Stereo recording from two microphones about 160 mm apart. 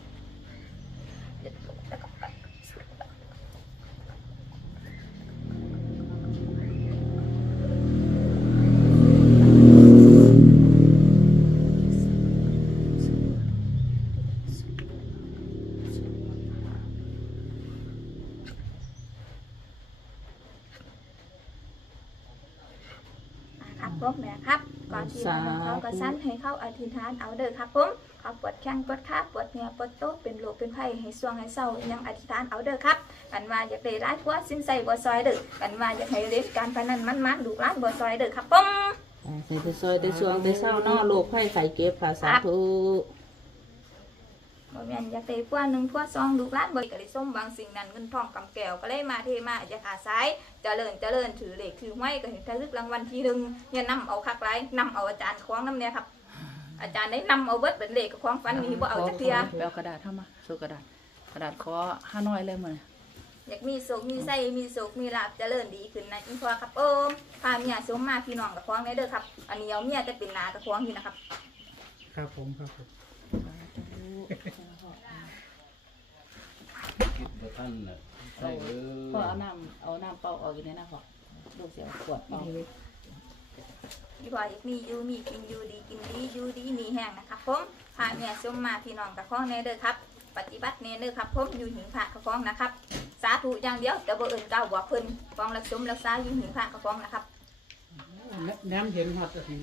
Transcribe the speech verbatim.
ผมนะครับก่อนที่เขากระสั้นให้เขาอธิษฐานเอาเด้อครับผมเขาปวดแข้งปวดขาปวดเนี่ยปวดโต๊ะเป็นโรคเป็นไข้ให้ส่วงให้เศร้ายังอธิษฐานเอาเด้อครับกันว่าอยากได้ร้ายกว่าสิ้นใจบ่ซอยเด้อกันว่าอยากให้เล่นการพนันมันมันดูร้านบ่ซอยเด้อครับผมใส่แต่ซอยแต่ส่วงแต่เศร้าเนาะโรคไข้ไข้เก็บภาษาทุบ่แม่นอยากได้พวกหนึ่งพวกสองดูร้านบ่ก็ได้ส้มบางสิ่งนั้นเงินทองกำแก้วก็เลยมาเทมาอยากหาสายเจริญเจริญถือเหล็กถือไม้ก็เห็นทะลึกรางวัลที่หนึ่งอย่านำเอาคักไรนำเอาอาจารย์คล้องน้ำเนี่ยครับอาจารย์ได้นำเอาเบิดเป็นเหล็กกับคล้องฟันนี่ว่าเอาจักเทียเอากระดาษเข้ามาโชว์กระดาษกระดาษคอห้าน้อยเลยมั้ยอยากมีโศกมีไส้มีโศกมีลาบเจริญดีขึ้นนะอีพอครับโอ้พาเมียสมมาพี่น้องกับคล้องได้เด้อครับอันนี้เอาเมียจะเป็นนากับคล้องอยู่นะครับครับผมครับผมท่านน่ะใช่เออพอเอาน้ำเอาน้ำเปล่าออกอยู่ในน้ำพอดูเสียขวดเอาพี่พออยากมีอยู่มีกินอยู่ดีกินดีอยู่ดีมีแห้งนะครับผมพาเมียส้มมาพี่น้องกับข้องแน่เด้อครับปฏิบัติแน่เด้อครับผมอยู่หิงผักกับข้องนะครับสาธุอย่างเดียวแต่บ่เอิญเก้าบ่เพิ่นฟ้องรักสมรักษาอยู่หิงผักกับข้องนะครับน้ำเย็นหอด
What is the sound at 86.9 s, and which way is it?
A woman's voice, centre (ahead or behind).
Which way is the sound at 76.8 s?
10° right (ahead or behind).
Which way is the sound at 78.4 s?
70° left (ahead or behind).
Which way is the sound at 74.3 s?
80° right.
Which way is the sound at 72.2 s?
70° right (ahead or behind).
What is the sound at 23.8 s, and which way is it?
A woman's voice, centre (ahead or behind).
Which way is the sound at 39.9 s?
30° right (ahead or behind).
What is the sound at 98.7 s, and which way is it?
Speech, 80° right.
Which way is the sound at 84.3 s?
10° left (ahead or behind).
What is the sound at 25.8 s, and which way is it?
A woman's voice, 5° left (ahead or behind).